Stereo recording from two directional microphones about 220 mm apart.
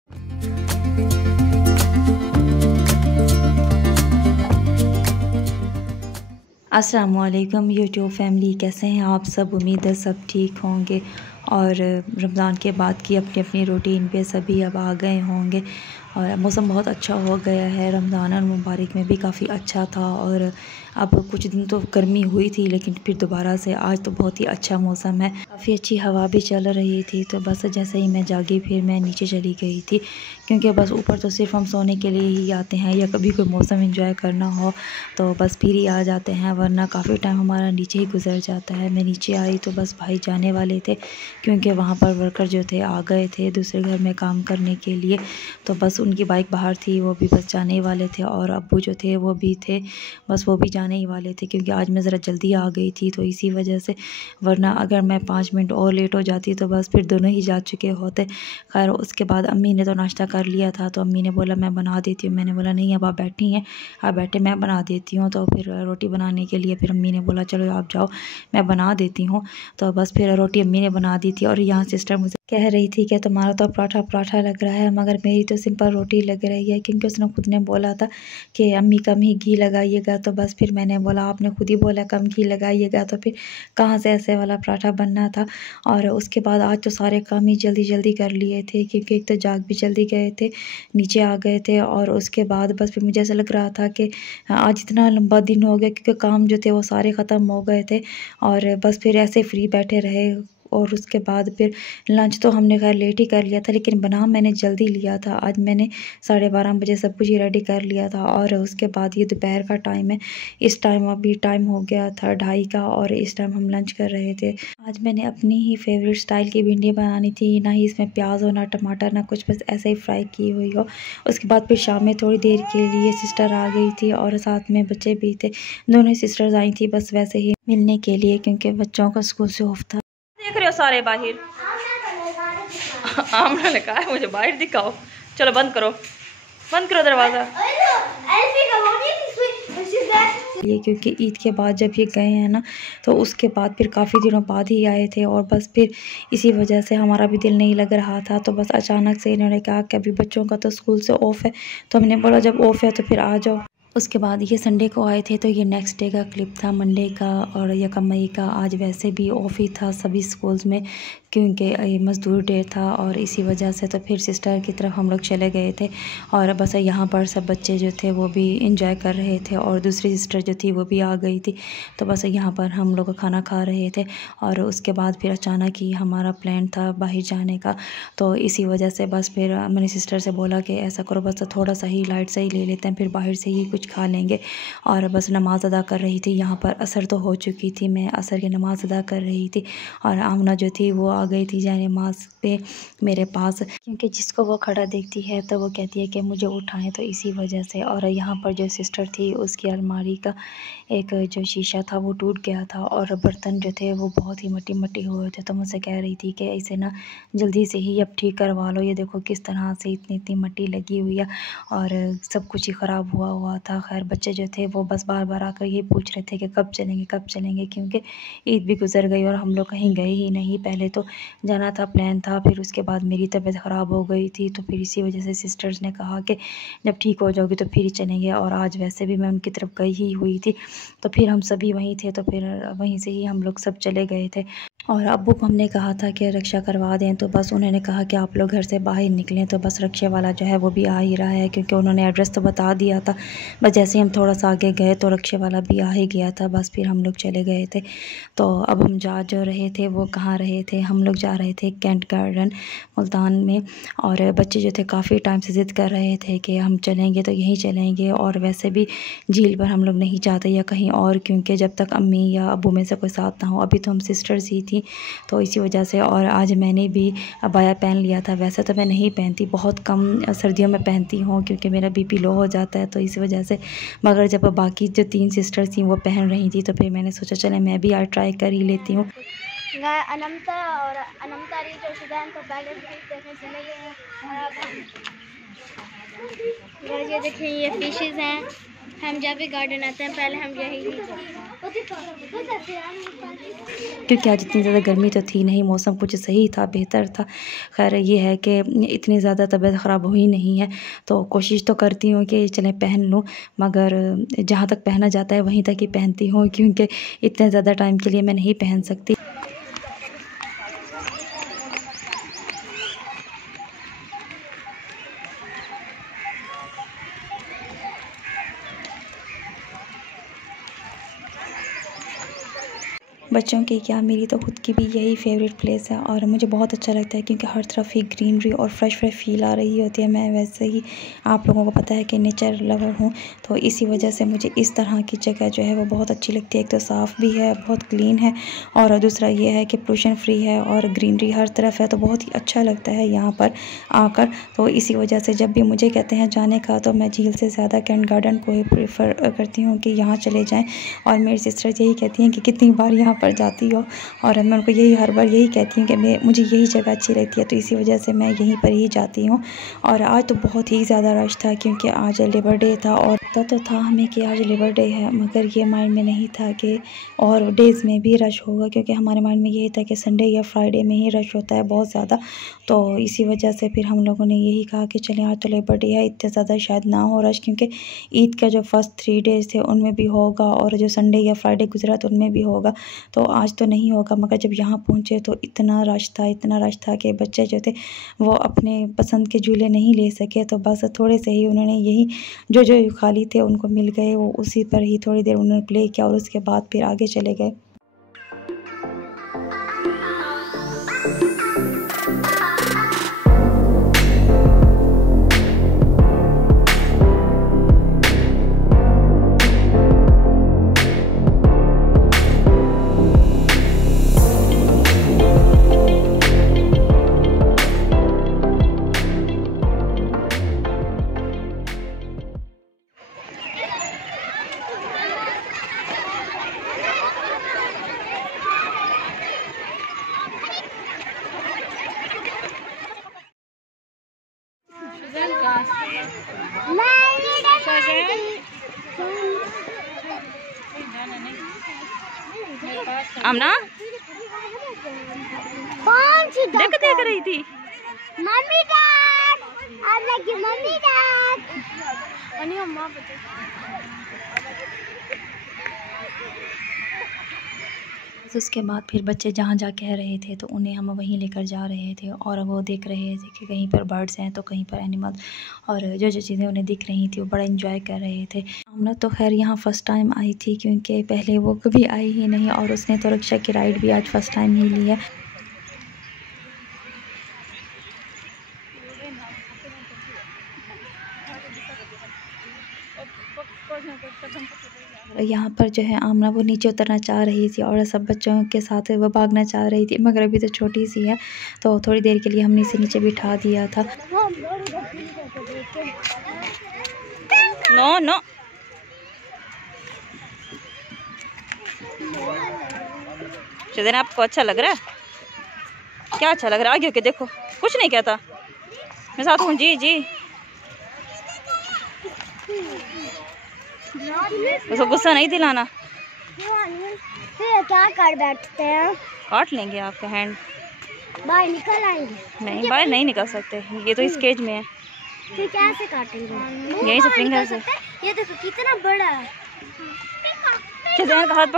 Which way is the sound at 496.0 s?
15° left (ahead or behind).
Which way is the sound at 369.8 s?
50° left (ahead or behind).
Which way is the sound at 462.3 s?
45° left (ahead or behind).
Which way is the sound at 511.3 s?
45° right (ahead or behind).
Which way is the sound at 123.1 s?
45° left (ahead or behind).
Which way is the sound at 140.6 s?
50° left (ahead or behind).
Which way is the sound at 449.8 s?
20° right (ahead or behind).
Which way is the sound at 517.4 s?
50° left (ahead or behind).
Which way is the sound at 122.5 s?
10° left (ahead or behind).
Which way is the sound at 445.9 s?
20° right (ahead or behind).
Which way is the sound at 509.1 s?
5° left (ahead or behind).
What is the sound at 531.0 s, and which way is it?
Speech, 10° left (ahead or behind).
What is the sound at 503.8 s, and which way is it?
Speech, centre (ahead or behind).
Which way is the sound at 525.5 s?
40° left (ahead or behind).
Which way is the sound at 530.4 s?
50° left (ahead or behind).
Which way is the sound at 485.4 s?
45° left (ahead or behind).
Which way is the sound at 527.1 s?
Centre (ahead or behind).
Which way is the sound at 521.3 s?
35° left (ahead or behind).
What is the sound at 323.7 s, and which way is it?
Speech, 50° left (ahead or behind).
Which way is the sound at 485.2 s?
50° left (ahead or behind).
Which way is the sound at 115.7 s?
50° left (ahead or behind).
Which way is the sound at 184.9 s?
50° left (ahead or behind).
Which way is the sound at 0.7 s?
Centre (ahead or behind).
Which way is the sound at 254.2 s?
45° left (ahead or behind).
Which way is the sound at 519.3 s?
Centre (ahead or behind).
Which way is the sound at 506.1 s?
Centre (ahead or behind).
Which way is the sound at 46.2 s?
45° left (ahead or behind).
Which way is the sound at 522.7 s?
5° left (ahead or behind).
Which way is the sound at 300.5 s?
45° left (ahead or behind).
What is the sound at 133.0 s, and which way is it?
A woman's voice, centre (ahead or behind).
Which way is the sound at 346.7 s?
50° left (ahead or behind).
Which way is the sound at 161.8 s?
50° left (ahead or behind).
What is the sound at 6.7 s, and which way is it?
A woman's voice, 50° left (ahead or behind).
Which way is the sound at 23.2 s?
45° left (ahead or behind).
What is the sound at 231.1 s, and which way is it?
Speech, 50° left (ahead or behind).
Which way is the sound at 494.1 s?
25° right (ahead or behind).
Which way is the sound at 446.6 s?
5° left (ahead or behind).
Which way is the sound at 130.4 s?
Centre (ahead or behind).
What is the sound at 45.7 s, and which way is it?
Speech, 45° left (ahead or behind).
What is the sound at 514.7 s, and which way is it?
Speech, centre (ahead or behind).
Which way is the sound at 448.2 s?
15° right (ahead or behind).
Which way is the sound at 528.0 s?
55° left (ahead or behind).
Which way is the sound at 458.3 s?
45° left (ahead or behind).